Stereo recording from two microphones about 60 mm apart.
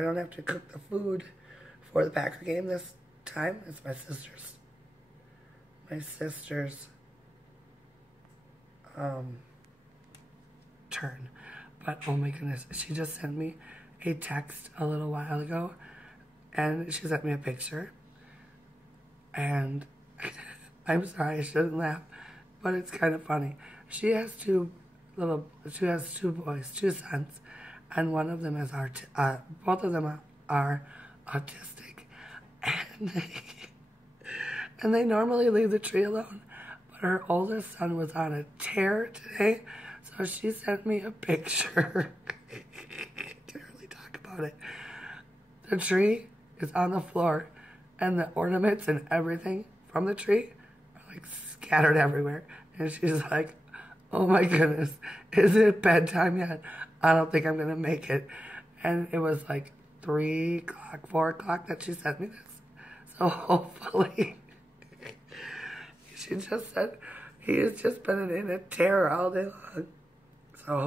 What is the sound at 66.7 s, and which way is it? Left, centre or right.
Speech, right.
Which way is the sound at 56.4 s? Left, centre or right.
Right.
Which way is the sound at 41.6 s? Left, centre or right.
Centre.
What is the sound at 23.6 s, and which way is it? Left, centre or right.
Speech, right.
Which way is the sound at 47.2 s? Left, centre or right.
Right.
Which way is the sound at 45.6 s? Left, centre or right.
Right.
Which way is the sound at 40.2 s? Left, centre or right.
Right.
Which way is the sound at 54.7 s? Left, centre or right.
Centre.